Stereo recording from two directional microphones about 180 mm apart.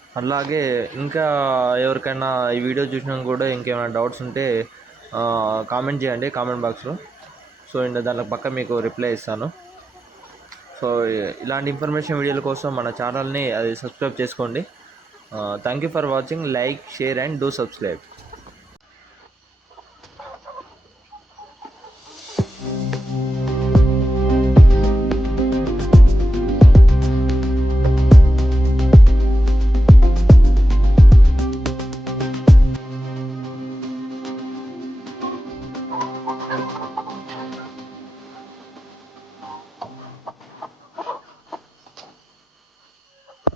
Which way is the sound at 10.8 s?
15° right (ahead or behind).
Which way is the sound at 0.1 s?
20° right (ahead or behind).